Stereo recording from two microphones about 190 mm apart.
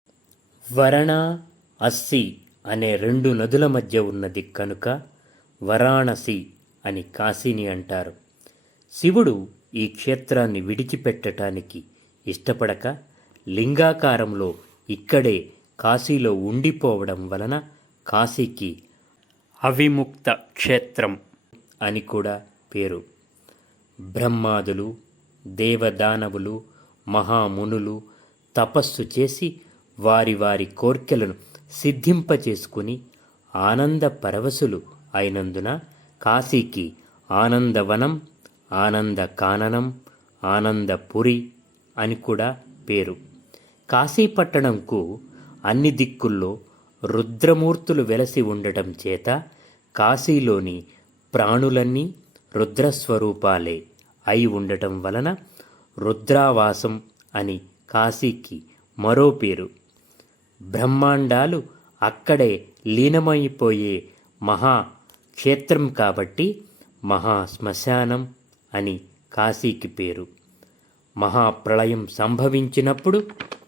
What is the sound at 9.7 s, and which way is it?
A man's voice, 15° left (ahead or behind).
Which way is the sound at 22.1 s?
20° left (ahead or behind).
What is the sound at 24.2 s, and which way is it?
A man's voice, 25° left (ahead or behind).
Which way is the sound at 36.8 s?
20° left (ahead or behind).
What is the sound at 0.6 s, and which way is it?
Speech, 20° left (ahead or behind).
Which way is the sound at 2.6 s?
20° left (ahead or behind).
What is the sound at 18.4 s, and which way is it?
A man's voice, 20° left (ahead or behind).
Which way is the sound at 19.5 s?
Centre (ahead or behind).